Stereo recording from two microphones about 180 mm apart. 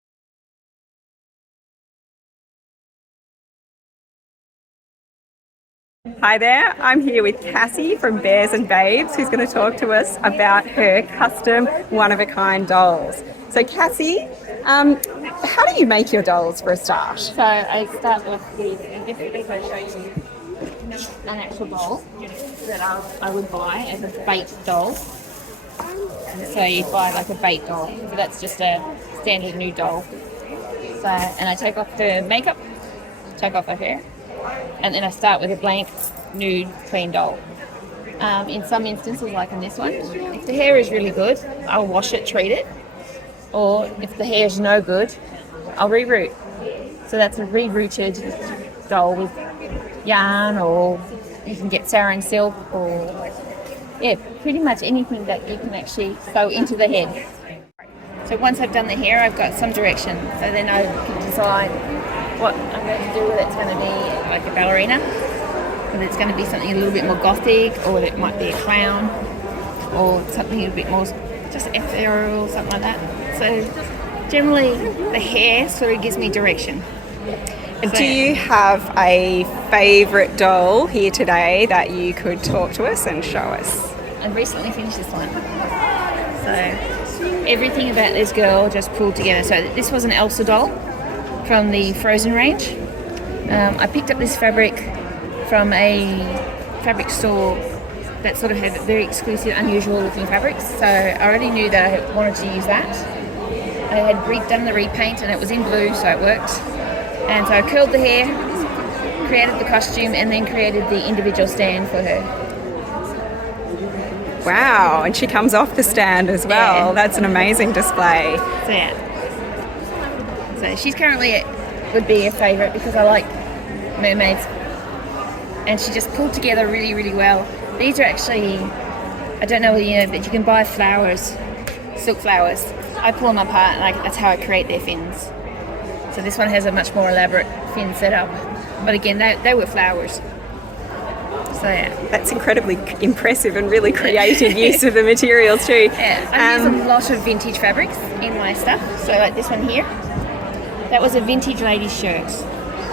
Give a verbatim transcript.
Hi there, I'm here with Cassie from Bears and Babes, who's going to talk to us about her custom one-of-a-kind dolls. So Cassie, um, how do you make your dolls for a start? So I start with these, and this is going to show you an actual doll that I, I would buy as a bait doll. So you buy like a bait doll, so that's just a standard new doll. So, and I take off the makeup, take off her hair, and then I start with a blank, nude, clean doll. Um, in some instances, like in this one, if the hair is really good, I'll wash it, treat it. Or if the hair is no good, I'll reroot. So that's a rerouted doll with yarn, or you can get saran silk, or yeah, pretty much anything that you can actually sew into the head. So once I've done the hair, I've got some direction. So then I can decide what I'm going to do, whether it's going to be like a ballerina, whether it's going to be something a little bit more gothic, or whether it might be a clown, or something a bit more just ethereal, something like that. So generally the hair sort of gives me direction. So, do you have a favourite doll here today that you could talk to us and show us? I've recently finished this one. So everything about this girl just pulled together. So this was an Elsa doll from the Frozen range. Um, I picked up this fabric from a fabric store that sort of had very exclusive, unusual looking fabrics. So I already knew that I wanted to use that. I had re- done the repaint and it was in blue, so it worked. And so I curled the hair, created the costume, and then created the individual stand for her. Wow, and she comes off the stand as well. Yeah. That's an amazing display. So yeah. So she's currently would be a favourite because I like mermaids, and she just pulled together really, really well. These are actually, I don't know whether you know, but you can buy flowers, silk flowers. I pull them apart, and I, that's how I create their fins. So this one has a much more elaborate fin setup, but again, they, they were flowers. So yeah, that's incredibly impressive and really creative use of the materials too. Yeah, I um, use a lot of vintage fabrics in my stuff. So like this one here. That was a vintage lady's shirt.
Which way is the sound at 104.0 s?
45° right (ahead or behind).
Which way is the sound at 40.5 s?
45° right (ahead or behind).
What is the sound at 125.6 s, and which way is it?
A woman's voice, 55° right (ahead or behind).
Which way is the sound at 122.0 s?
45° right (ahead or behind).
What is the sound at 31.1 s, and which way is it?
A woman's voice, 15° right (ahead or behind).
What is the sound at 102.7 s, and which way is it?
Speech, 45° right (ahead or behind).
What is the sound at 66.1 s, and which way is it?
A woman's voice, 55° right (ahead or behind).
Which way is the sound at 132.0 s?
55° right (ahead or behind).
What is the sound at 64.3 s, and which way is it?
Speech, 35° right (ahead or behind).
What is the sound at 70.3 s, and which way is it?
A woman's voice, 45° right (ahead or behind).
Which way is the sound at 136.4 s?
55° right (ahead or behind).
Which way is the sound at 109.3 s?
55° right (ahead or behind).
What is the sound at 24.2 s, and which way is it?
Speech, 40° right (ahead or behind).